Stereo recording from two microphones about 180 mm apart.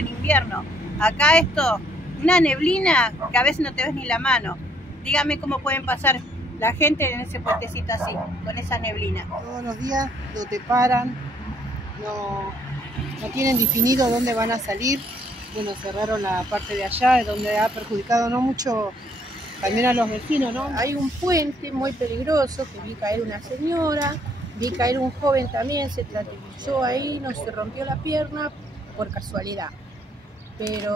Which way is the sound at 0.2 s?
10° left (ahead or behind).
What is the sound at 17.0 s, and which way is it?
Speech, centre (ahead or behind).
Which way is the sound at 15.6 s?
25° right (ahead or behind).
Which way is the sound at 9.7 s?
20° right (ahead or behind).